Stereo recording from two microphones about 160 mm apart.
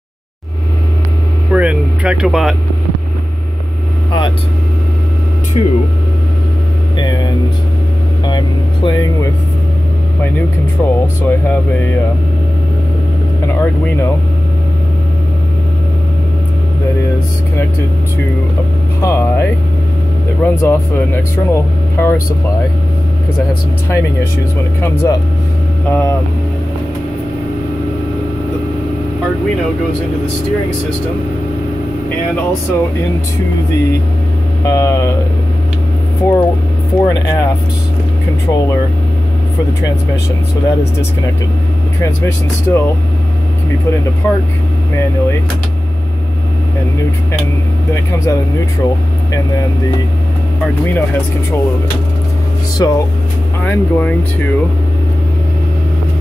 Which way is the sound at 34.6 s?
20° left (ahead or behind).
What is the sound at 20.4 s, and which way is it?
Speech, 15° left (ahead or behind).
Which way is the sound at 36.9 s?
15° right (ahead or behind).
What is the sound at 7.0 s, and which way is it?
Speech, 25° left (ahead or behind).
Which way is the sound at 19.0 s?
20° left (ahead or behind).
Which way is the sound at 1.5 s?
5° right (ahead or behind).